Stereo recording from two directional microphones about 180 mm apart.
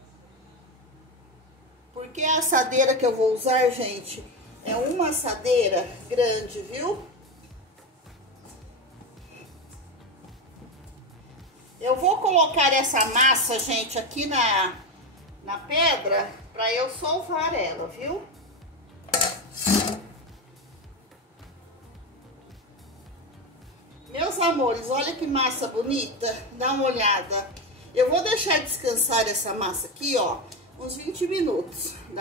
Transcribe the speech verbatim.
Porque a assadeira que eu vou usar, gente, é uma assadeira grande, viu? Eu vou colocar essa massa, gente, aqui na, na pedra, pra eu solvar ela, viu? Meus amores, olha que massa bonita, dá uma olhada. Eu vou deixar descansar essa massa aqui, ó, uns vinte minutos.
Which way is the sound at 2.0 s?
40° right (ahead or behind).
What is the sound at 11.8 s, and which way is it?
A woman's voice, 40° right (ahead or behind).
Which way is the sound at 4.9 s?
35° right (ahead or behind).